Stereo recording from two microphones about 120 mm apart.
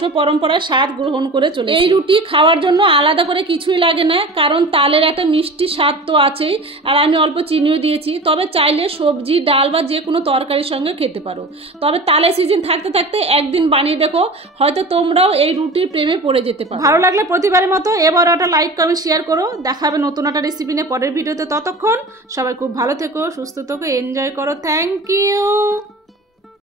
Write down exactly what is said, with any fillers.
পরম্পরায় স্বাদ গ্রহণ করে চলে। এই রুটি খাওয়ার জন্য আলাদা করে কিছুই লাগে না, কারণ তালের একটা মিষ্টি স্বাদ তো আছেই, আর আমি অল্প চিনিও দিয়েছি। তবে চাইলে সবজি, ডাল বা যে কোনো তরকারির সঙ্গে খেতে পারো। তবে তালের সিজন থাকতে থাকতে একদিন বানিয়ে দেখো, হয়তো তোমরাও এই রুটির প্রেমে পড়ে যেতে পারো। ভালো লাগলে প্রতিবারের মতো এবার একটা লাইক, কমেন্ট, শেয়ার করো। দেখা হবে নতুন একটা রেসিপি নিয়ে পরের ভিডিওতে। ততক্ষণ সবাই খুব ভালো থেকো, সুস্থ থেকো, এনজয় করো। Thank you.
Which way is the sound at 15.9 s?
45° right (ahead or behind).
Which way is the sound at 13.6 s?
55° right (ahead or behind).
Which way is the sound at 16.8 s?
30° right (ahead or behind).